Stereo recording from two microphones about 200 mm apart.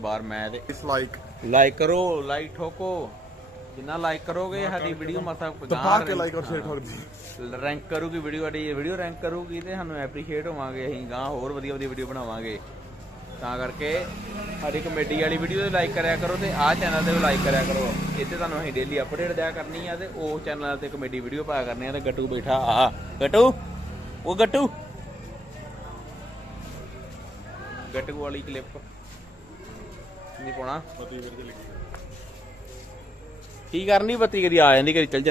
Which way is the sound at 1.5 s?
40° right (ahead or behind).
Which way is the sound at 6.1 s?
15° left (ahead or behind).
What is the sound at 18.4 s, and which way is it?
Speech, 5° right (ahead or behind).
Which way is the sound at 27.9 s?
5° left (ahead or behind).